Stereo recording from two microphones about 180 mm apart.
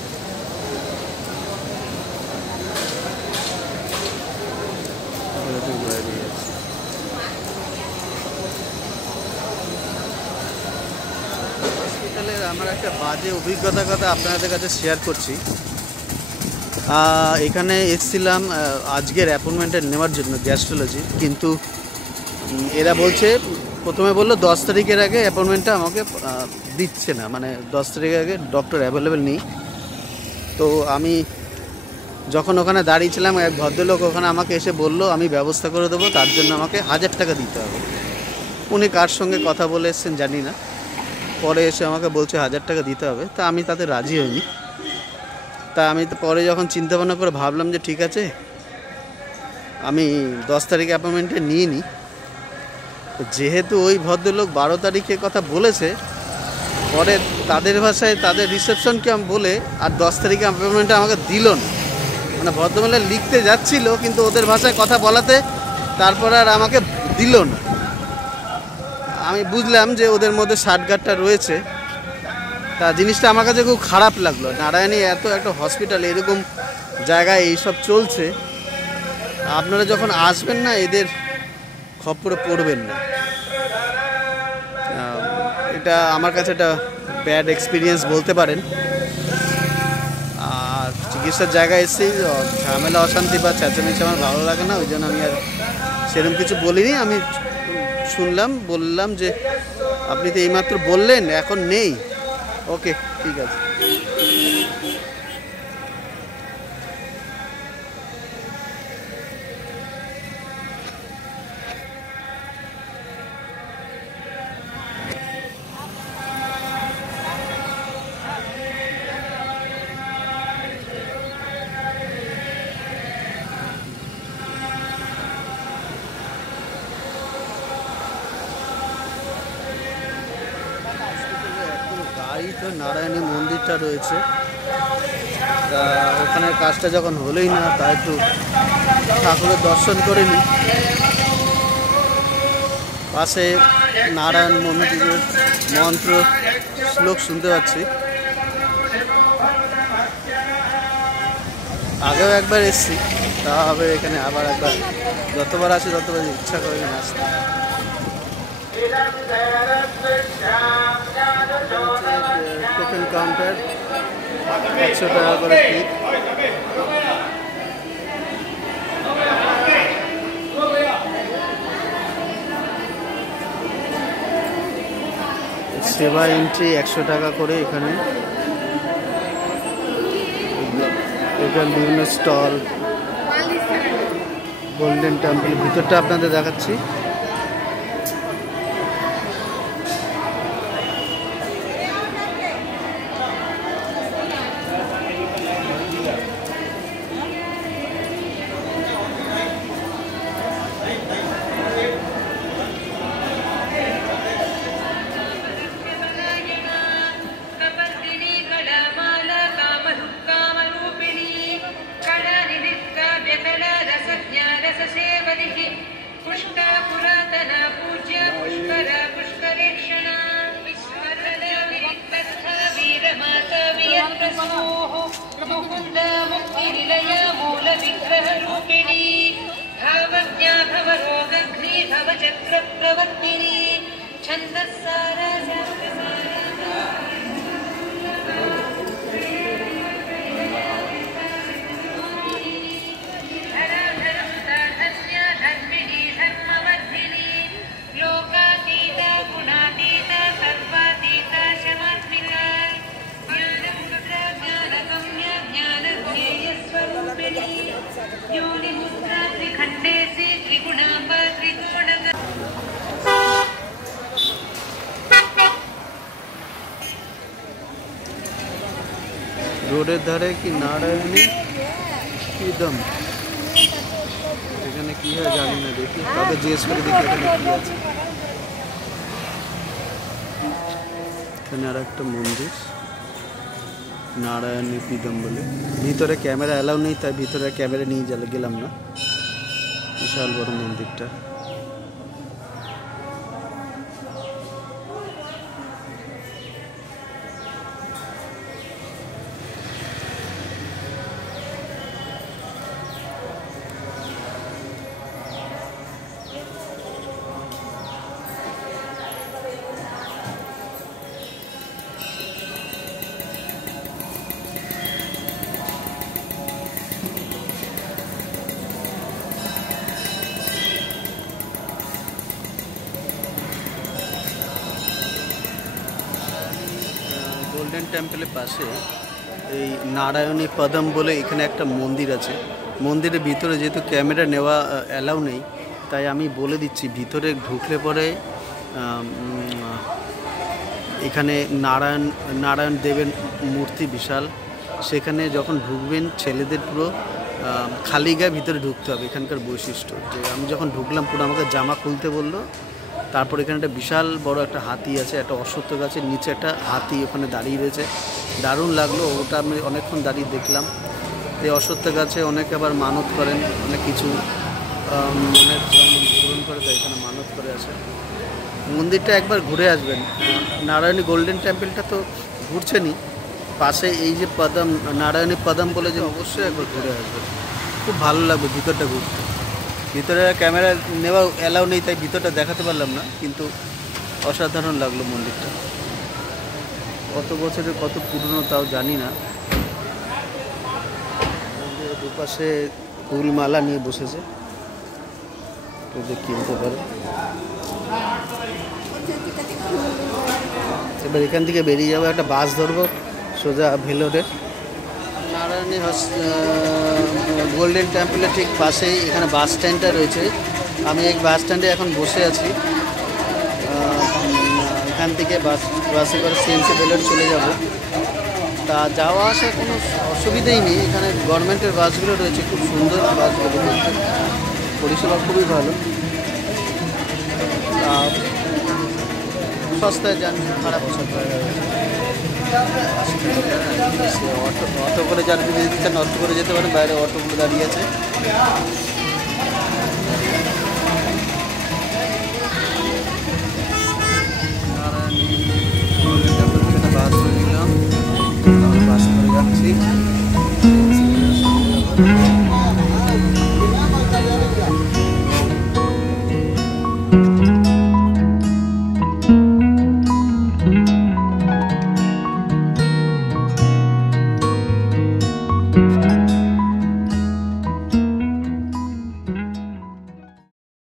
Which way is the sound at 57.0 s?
Centre (ahead or behind).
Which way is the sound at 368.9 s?
5° left (ahead or behind).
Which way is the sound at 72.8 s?
Centre (ahead or behind).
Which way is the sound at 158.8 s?
20° left (ahead or behind).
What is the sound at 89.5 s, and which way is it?
Music, 65° right (ahead or behind).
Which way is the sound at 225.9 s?
20° right (ahead or behind).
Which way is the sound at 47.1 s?
Centre (ahead or behind).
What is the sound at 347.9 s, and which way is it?
A man's voice, centre (ahead or behind).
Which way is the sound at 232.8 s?
30° right (ahead or behind).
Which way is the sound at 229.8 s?
55° right (ahead or behind).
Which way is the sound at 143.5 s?
55° left (ahead or behind).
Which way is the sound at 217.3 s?
60° left (ahead or behind).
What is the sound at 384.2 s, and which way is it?
Speech, 5° right (ahead or behind).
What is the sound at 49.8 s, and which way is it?
Speech, centre (ahead or behind).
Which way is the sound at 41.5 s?
Centre (ahead or behind).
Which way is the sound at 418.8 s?
5° left (ahead or behind).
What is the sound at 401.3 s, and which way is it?
Speech, 5° left (ahead or behind).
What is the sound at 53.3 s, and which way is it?
Speech, centre (ahead or behind).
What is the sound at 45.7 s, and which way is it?
Speech, centre (ahead or behind).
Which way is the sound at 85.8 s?
Centre (ahead or behind).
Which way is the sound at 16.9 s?
5° left (ahead or behind).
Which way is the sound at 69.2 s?
5° right (ahead or behind).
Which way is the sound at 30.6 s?
Centre (ahead or behind).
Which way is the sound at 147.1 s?
Centre (ahead or behind).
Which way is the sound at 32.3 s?
Centre (ahead or behind).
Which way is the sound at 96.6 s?
Centre (ahead or behind).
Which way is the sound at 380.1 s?
5° right (ahead or behind).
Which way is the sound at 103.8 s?
60° left (ahead or behind).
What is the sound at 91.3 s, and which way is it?
Speech, centre (ahead or behind).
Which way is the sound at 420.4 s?
Centre (ahead or behind).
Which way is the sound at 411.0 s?
Centre (ahead or behind).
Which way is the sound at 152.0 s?
Centre (ahead or behind).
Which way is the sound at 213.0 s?
60° left (ahead or behind).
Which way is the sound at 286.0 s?
Centre (ahead or behind).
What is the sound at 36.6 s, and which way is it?
Speech, centre (ahead or behind).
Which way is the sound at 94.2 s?
5° left (ahead or behind).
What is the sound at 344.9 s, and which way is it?
A man's voice, 5° left (ahead or behind).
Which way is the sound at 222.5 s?
45° right (ahead or behind).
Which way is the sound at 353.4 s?
5° left (ahead or behind).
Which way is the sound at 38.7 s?
Centre (ahead or behind).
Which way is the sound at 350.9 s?
Centre (ahead or behind).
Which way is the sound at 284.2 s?
Centre (ahead or behind).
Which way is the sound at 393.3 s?
5° left (ahead or behind).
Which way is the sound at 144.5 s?
60° left (ahead or behind).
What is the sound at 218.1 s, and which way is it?
Music, 60° left (ahead or behind).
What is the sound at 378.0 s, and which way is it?
Speech, centre (ahead or behind).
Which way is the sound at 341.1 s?
Centre (ahead or behind).